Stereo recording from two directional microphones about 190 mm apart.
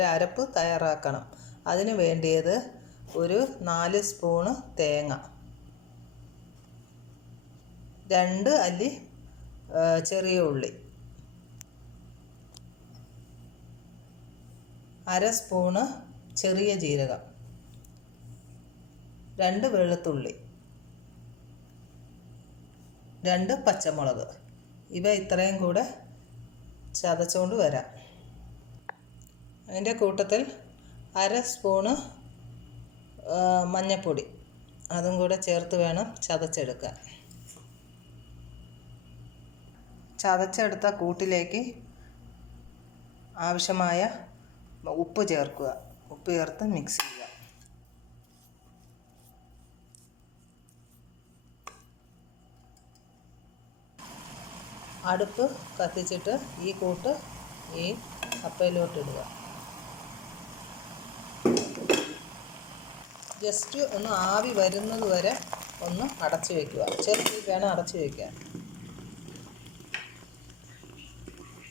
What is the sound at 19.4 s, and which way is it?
Speech, 30° left (ahead or behind).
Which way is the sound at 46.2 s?
15° left (ahead or behind).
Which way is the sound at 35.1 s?
35° left (ahead or behind).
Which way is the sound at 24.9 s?
35° left (ahead or behind).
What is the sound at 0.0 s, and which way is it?
Speech, 30° left (ahead or behind).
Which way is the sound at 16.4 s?
35° left (ahead or behind).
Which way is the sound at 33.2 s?
30° left (ahead or behind).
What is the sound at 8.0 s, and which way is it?
Speech, 30° left (ahead or behind).